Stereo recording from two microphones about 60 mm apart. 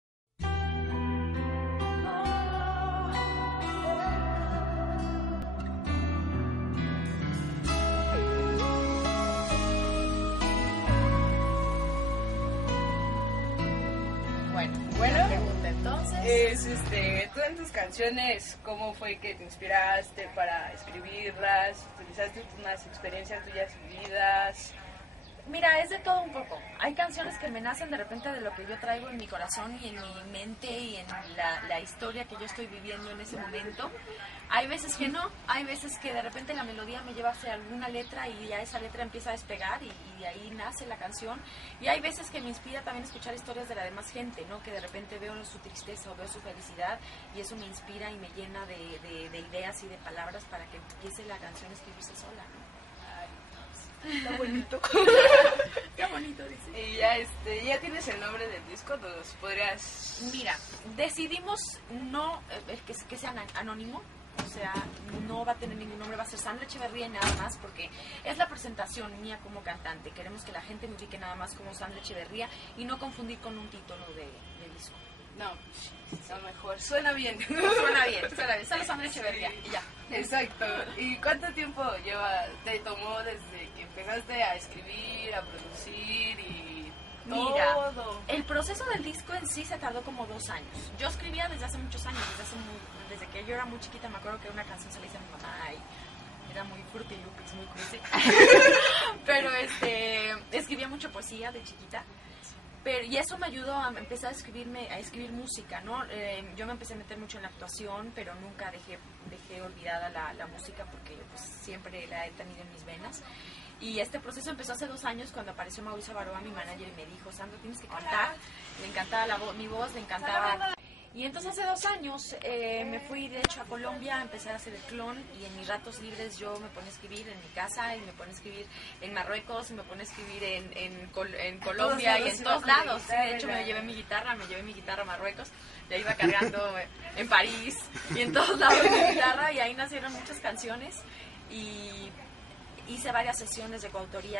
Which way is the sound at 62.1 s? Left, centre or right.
Centre.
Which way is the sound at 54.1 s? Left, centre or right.
Centre.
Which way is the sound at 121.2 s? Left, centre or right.
Right.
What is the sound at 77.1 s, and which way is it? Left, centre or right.
A woman's voice, centre.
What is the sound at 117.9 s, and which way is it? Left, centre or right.
A woman's voice, centre.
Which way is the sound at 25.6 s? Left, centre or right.
Right.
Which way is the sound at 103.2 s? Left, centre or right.
Centre.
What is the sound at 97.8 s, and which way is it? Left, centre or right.
Speech, centre.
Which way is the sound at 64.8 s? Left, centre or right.
Centre.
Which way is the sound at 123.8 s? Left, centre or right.
Centre.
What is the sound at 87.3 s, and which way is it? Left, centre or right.
Speech, centre.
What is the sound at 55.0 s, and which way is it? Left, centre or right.
Chuckle, centre.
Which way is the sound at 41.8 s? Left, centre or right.
Centre.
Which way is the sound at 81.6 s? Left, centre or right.
Centre.